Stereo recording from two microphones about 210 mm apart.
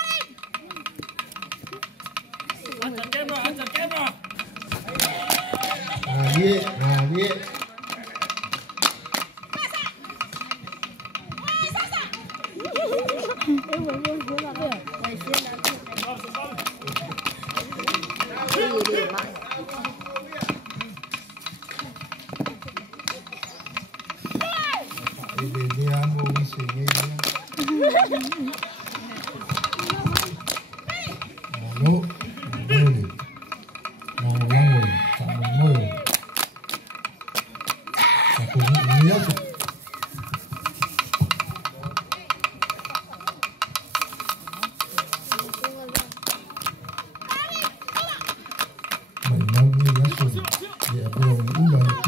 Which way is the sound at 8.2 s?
5° right (ahead or behind).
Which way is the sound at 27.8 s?
40° left (ahead or behind).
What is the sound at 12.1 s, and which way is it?
Music, 10° right (ahead or behind).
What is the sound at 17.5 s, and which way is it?
Music, 5° right (ahead or behind).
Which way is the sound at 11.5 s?
25° right (ahead or behind).